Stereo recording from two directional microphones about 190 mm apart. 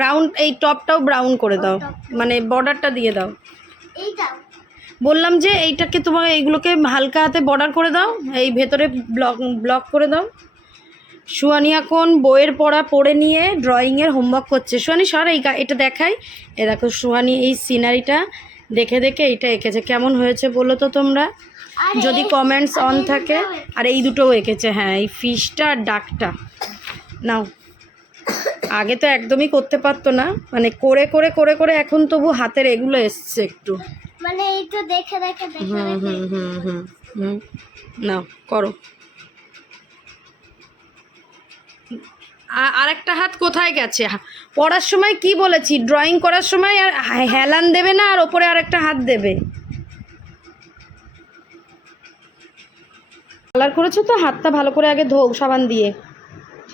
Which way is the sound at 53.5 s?
10° left (ahead or behind).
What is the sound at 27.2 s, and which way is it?
Speech, 5° right (ahead or behind).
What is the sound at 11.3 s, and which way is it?
Speech, 10° right (ahead or behind).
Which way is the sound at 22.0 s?
5° right (ahead or behind).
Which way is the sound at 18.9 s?
5° right (ahead or behind).